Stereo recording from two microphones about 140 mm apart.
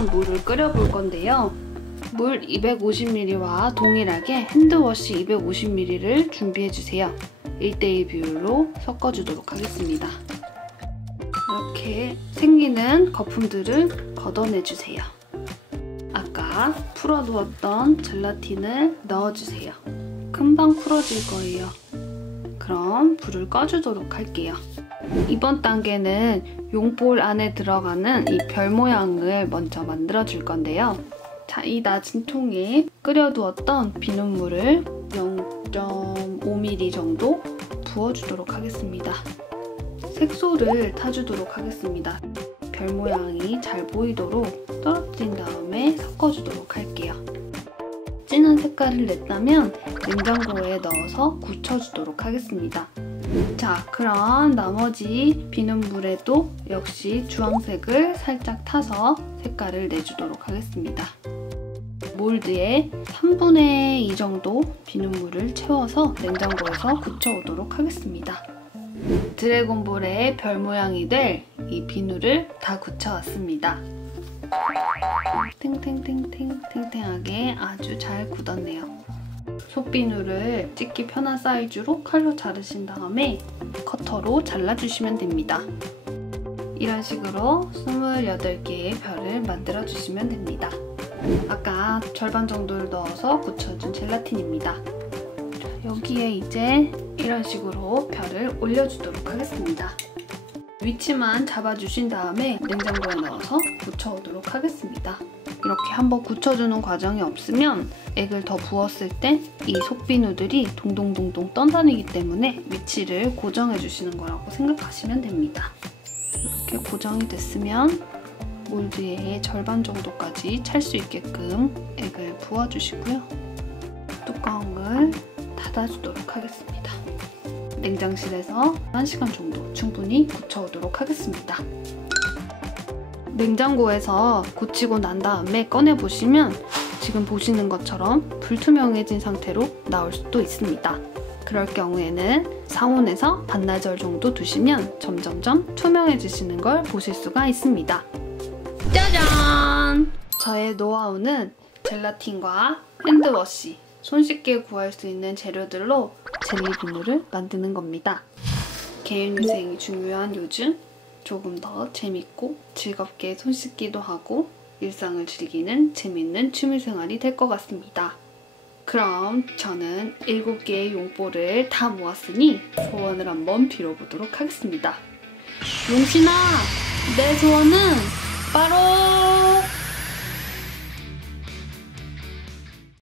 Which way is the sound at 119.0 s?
40° left (ahead or behind).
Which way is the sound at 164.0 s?
60° left (ahead or behind).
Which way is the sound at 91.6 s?
35° left (ahead or behind).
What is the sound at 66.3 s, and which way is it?
Speech, centre (ahead or behind).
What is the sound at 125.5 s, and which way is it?
Speech, 35° left (ahead or behind).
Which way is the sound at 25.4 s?
35° left (ahead or behind).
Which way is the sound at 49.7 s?
Centre (ahead or behind).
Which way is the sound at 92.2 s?
35° left (ahead or behind).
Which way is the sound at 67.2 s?
35° left (ahead or behind).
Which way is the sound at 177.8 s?
Centre (ahead or behind).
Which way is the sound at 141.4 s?
45° left (ahead or behind).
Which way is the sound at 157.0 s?
35° left (ahead or behind).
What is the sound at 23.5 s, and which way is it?
Speech, 35° left (ahead or behind).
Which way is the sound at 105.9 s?
35° left (ahead or behind).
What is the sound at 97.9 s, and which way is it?
Speech, 30° left (ahead or behind).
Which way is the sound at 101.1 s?
30° left (ahead or behind).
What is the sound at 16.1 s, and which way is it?
Speech, 40° left (ahead or behind).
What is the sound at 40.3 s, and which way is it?
Speech, 35° left (ahead or behind).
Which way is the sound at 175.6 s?
Centre (ahead or behind).